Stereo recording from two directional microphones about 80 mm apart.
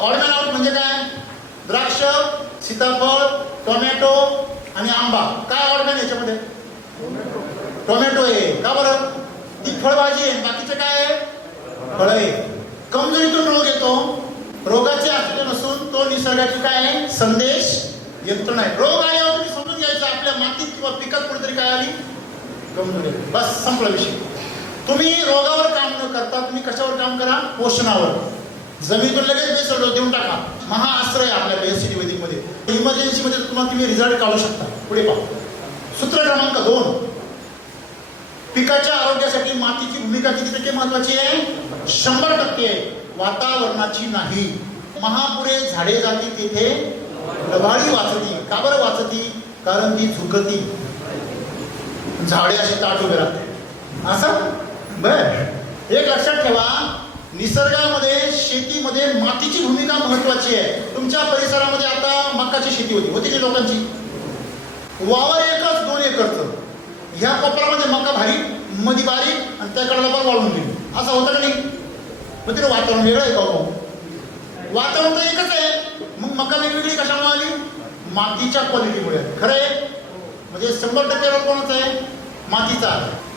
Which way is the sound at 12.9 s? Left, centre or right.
Left.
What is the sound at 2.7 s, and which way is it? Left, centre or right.
A man's voice, left.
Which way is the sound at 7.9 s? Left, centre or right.
Left.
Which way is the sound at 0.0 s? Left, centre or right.
Left.